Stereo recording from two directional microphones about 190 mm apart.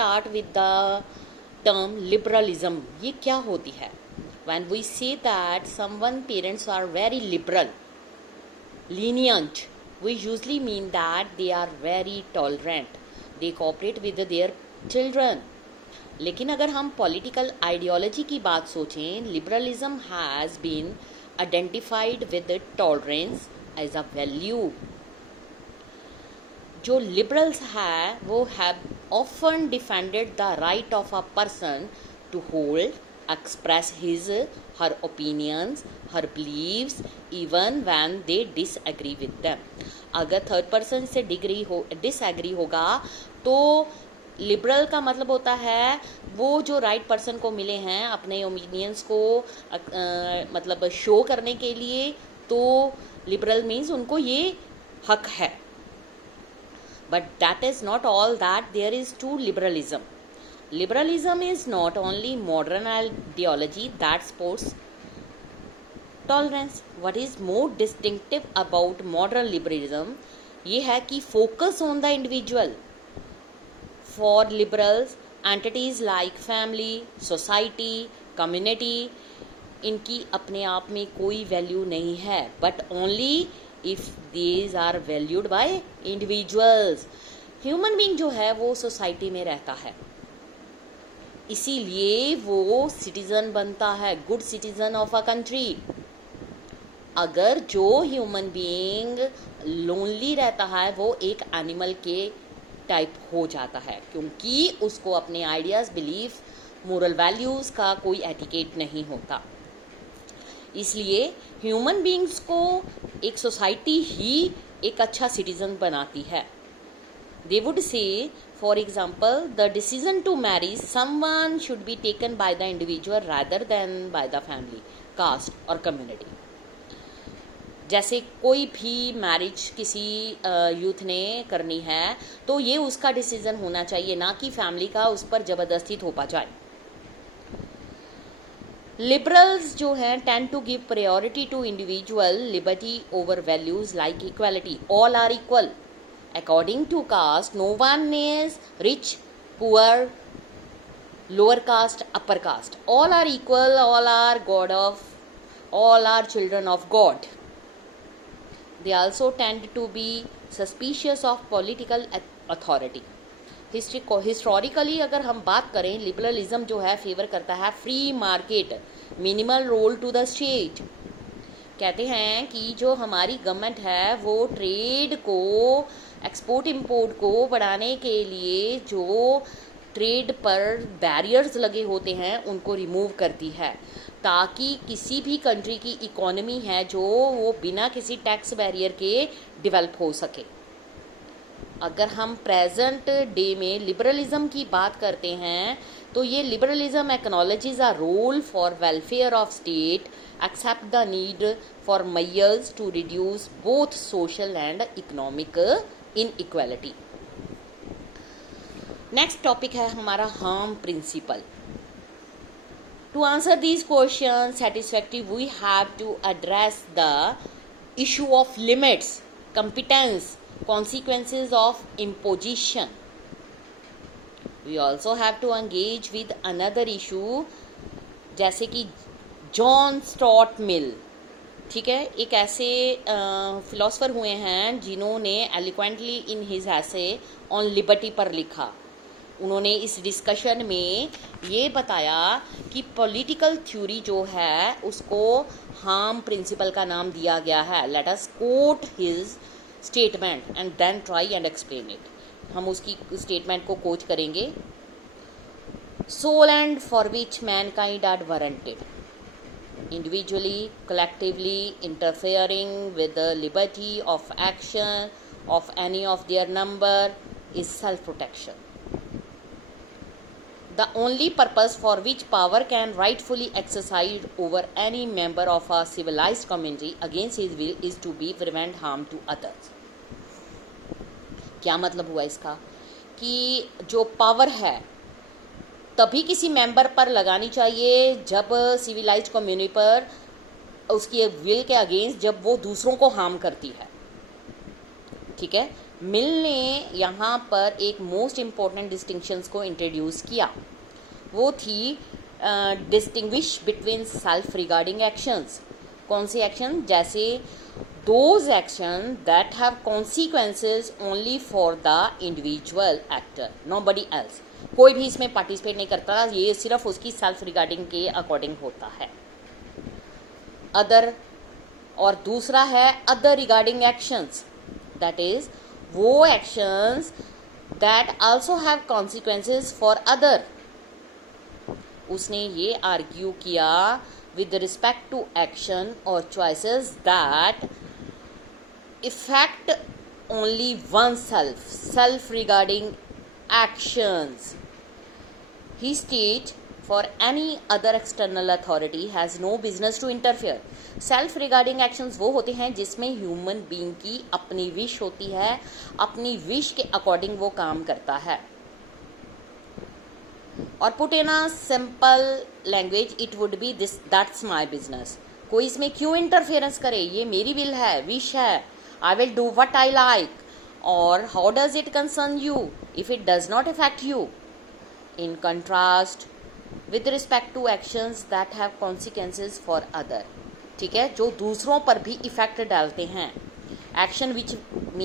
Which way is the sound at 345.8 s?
20° right (ahead or behind).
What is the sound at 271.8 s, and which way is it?
A woman's voice, 20° right (ahead or behind).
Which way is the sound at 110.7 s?
25° right (ahead or behind).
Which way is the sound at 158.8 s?
25° right (ahead or behind).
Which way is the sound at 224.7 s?
25° right (ahead or behind).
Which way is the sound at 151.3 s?
20° right (ahead or behind).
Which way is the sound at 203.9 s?
25° right (ahead or behind).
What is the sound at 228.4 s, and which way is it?
A woman's voice, 25° right (ahead or behind).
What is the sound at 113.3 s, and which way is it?
Speech, 25° right (ahead or behind).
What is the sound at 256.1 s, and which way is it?
Speech, 20° right (ahead or behind).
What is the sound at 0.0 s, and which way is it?
A woman's voice, 25° right (ahead or behind).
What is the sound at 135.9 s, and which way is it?
A woman's voice, 25° right (ahead or behind).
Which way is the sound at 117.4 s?
25° right (ahead or behind).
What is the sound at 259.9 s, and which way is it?
Speech, 20° right (ahead or behind).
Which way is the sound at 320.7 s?
20° right (ahead or behind).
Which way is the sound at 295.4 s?
25° right (ahead or behind).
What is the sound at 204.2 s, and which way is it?
A woman's voice, 25° right (ahead or behind).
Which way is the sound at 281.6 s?
20° right (ahead or behind).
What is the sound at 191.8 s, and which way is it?
A woman's voice, 25° right (ahead or behind).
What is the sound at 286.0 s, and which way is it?
A woman's voice, 20° right (ahead or behind).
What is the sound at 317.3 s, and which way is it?
A woman's voice, 20° right (ahead or behind).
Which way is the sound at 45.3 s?
25° right (ahead or behind).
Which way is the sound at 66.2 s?
25° right (ahead or behind).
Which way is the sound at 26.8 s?
25° right (ahead or behind).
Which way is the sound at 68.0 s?
25° right (ahead or behind).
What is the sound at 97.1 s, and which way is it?
Speech, 25° right (ahead or behind).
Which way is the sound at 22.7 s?
25° right (ahead or behind).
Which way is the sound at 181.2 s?
20° right (ahead or behind).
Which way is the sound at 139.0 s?
25° right (ahead or behind).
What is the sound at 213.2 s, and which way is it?
A woman's voice, 25° right (ahead or behind).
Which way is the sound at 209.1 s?
25° right (ahead or behind).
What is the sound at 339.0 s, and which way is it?
A woman's voice, 20° right (ahead or behind).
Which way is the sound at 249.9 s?
20° right (ahead or behind).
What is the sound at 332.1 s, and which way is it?
A woman's voice, 25° right (ahead or behind).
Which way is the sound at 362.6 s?
20° right (ahead or behind).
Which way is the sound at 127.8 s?
25° right (ahead or behind).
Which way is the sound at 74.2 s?
25° right (ahead or behind).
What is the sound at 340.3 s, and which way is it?
A woman's voice, 15° right (ahead or behind).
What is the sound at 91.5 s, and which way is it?
Speech, 25° right (ahead or behind).